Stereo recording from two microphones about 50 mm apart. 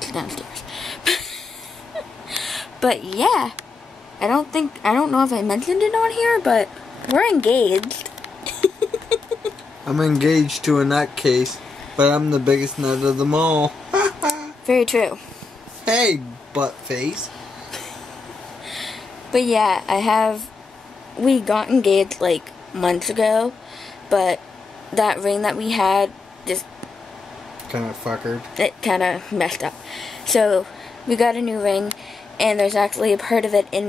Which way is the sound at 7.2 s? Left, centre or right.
Left.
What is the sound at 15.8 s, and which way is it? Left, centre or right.
Speech, centre.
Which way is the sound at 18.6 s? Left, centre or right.
Centre.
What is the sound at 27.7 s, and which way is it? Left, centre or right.
Speech, centre.